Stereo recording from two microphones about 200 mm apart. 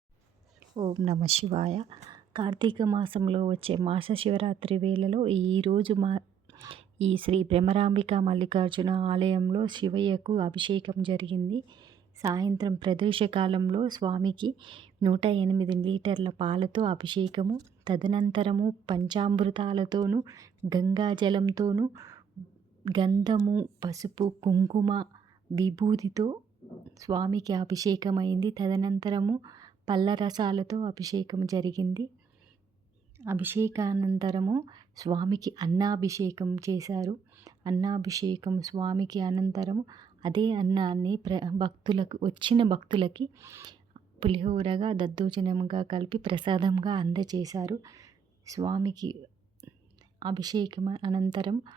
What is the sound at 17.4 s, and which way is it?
Speech, 30° right (ahead or behind).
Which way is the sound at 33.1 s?
10° right (ahead or behind).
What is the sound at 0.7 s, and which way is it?
A woman's voice, 25° right (ahead or behind).